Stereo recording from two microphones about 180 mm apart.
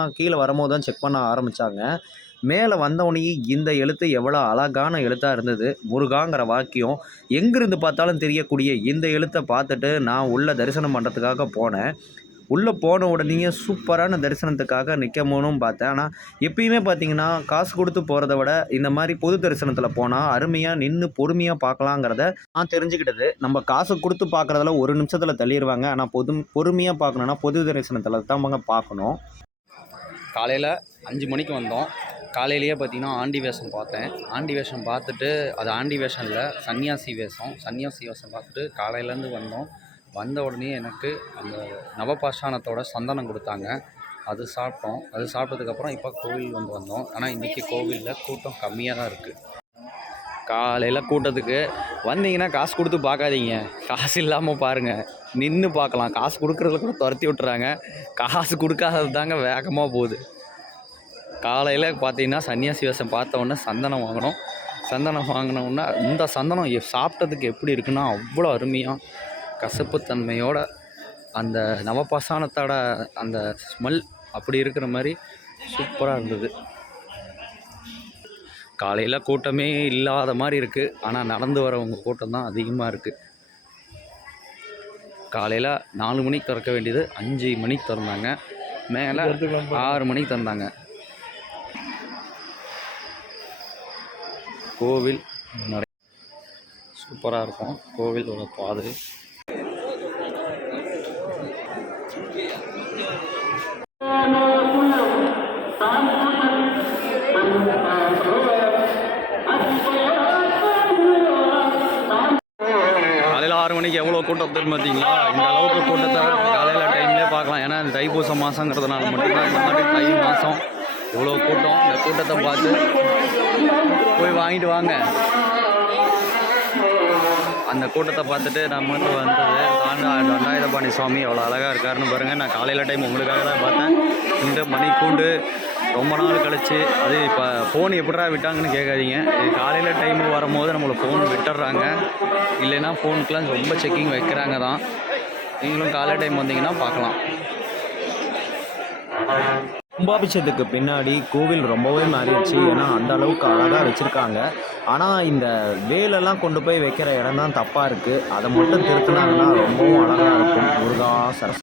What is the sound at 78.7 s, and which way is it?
Speech, 5° right (ahead or behind).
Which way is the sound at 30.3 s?
Centre (ahead or behind).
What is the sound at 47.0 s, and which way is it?
Speech, centre (ahead or behind).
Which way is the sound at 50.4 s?
5° left (ahead or behind).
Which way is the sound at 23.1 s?
20° left (ahead or behind).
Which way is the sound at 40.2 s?
Centre (ahead or behind).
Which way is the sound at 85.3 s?
10° left (ahead or behind).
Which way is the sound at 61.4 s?
5° left (ahead or behind).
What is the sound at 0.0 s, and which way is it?
Speech, 25° left (ahead or behind).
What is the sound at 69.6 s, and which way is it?
Speech, 10° left (ahead or behind).